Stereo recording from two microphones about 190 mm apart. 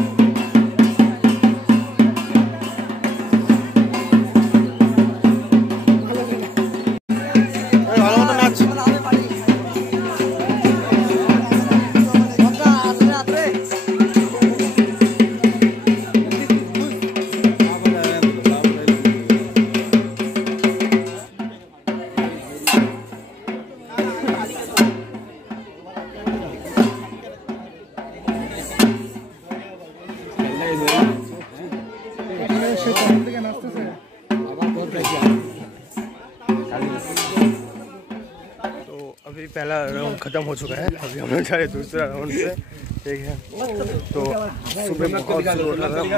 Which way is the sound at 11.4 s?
45° right (ahead or behind).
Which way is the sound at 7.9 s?
5° left (ahead or behind).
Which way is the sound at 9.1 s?
60° right (ahead or behind).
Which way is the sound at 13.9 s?
60° right (ahead or behind).